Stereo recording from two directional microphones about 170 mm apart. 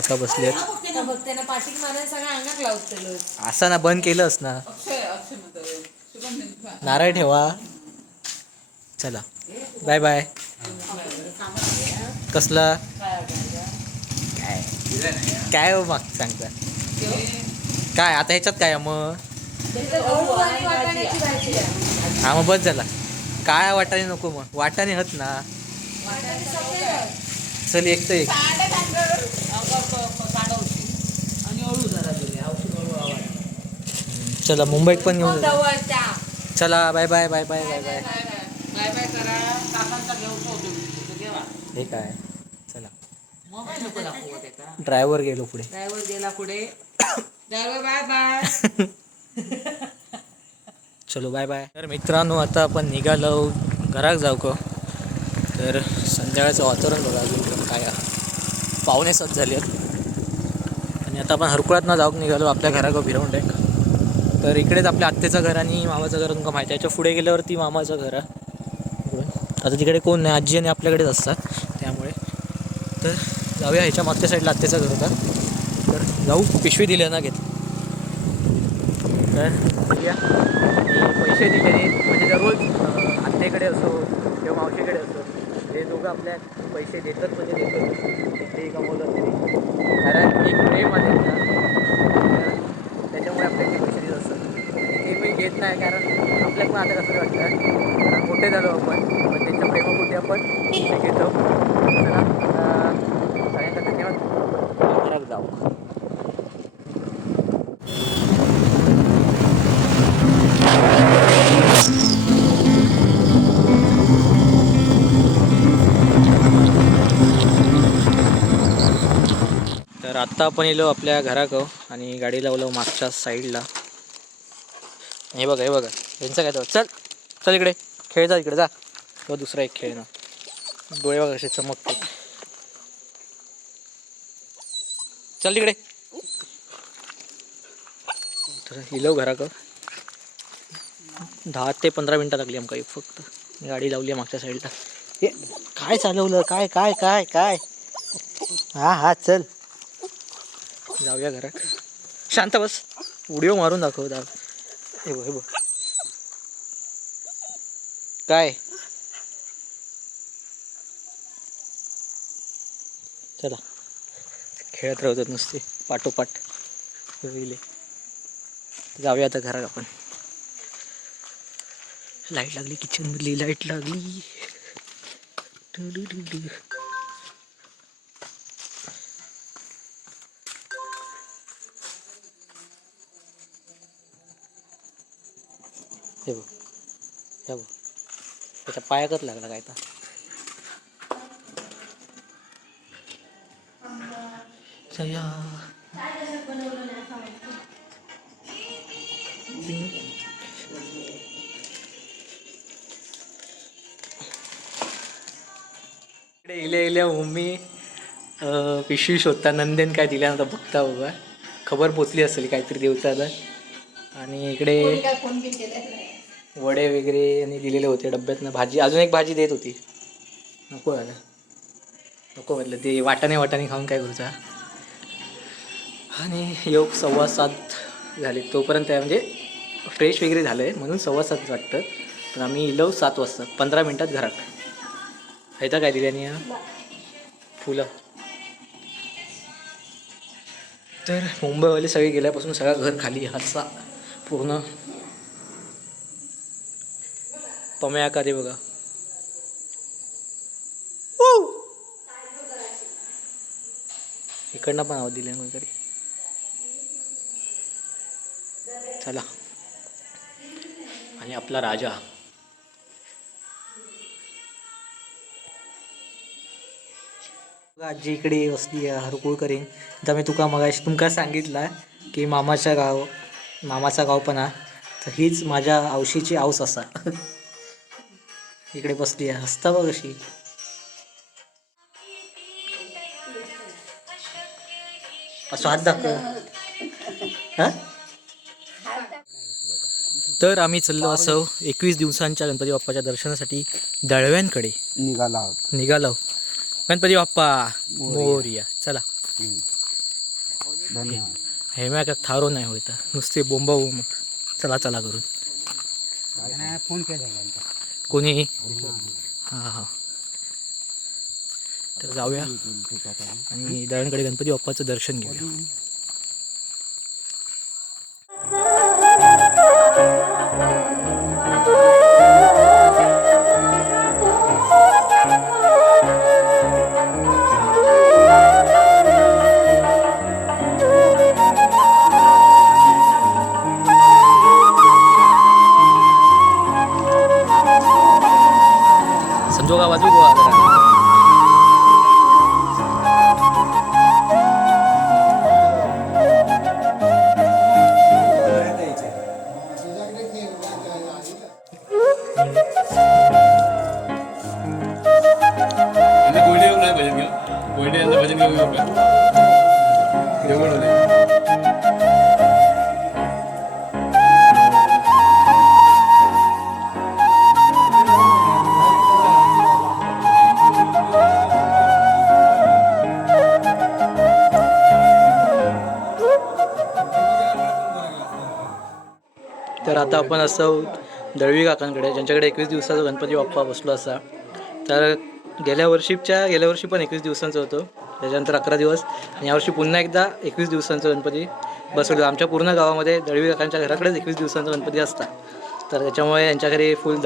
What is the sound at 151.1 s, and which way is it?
Speech, centre (ahead or behind).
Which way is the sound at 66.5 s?
Centre (ahead or behind).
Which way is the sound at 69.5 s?
15° left (ahead or behind).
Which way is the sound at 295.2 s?
10° left (ahead or behind).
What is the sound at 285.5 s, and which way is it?
Speech, centre (ahead or behind).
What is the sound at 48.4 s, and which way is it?
Speech, centre (ahead or behind).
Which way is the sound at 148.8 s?
20° right (ahead or behind).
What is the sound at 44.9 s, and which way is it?
Speech, 15° left (ahead or behind).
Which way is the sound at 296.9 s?
Centre (ahead or behind).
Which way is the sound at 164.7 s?
10° right (ahead or behind).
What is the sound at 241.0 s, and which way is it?
Speech, 5° left (ahead or behind).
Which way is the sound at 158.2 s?
5° right (ahead or behind).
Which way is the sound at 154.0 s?
15° right (ahead or behind).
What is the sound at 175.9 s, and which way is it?
Speech, 5° right (ahead or behind).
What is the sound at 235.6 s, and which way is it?
Speech, centre (ahead or behind).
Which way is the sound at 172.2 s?
Centre (ahead or behind).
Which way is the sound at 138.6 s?
Centre (ahead or behind).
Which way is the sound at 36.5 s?
5° left (ahead or behind).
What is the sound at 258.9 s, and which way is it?
Speech, centre (ahead or behind).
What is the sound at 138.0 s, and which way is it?
Dog, 25° left (ahead or behind).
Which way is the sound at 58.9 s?
20° left (ahead or behind).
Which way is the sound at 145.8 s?
Centre (ahead or behind).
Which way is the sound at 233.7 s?
5° left (ahead or behind).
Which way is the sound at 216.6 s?
15° left (ahead or behind).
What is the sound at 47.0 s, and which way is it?
Speech, centre (ahead or behind).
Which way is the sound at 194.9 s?
5° left (ahead or behind).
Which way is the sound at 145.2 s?
15° left (ahead or behind).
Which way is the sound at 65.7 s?
30° right (ahead or behind).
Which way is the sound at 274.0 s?
5° left (ahead or behind).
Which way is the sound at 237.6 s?
10° left (ahead or behind).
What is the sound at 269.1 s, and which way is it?
Speech, 25° left (ahead or behind).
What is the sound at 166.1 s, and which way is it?
Speech, 20° left (ahead or behind).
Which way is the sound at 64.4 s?
20° right (ahead or behind).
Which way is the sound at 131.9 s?
5° right (ahead or behind).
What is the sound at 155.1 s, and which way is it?
Speech, 10° left (ahead or behind).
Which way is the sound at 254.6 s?
15° left (ahead or behind).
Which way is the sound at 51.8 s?
10° right (ahead or behind).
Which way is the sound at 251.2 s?
Centre (ahead or behind).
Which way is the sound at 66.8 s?
15° left (ahead or behind).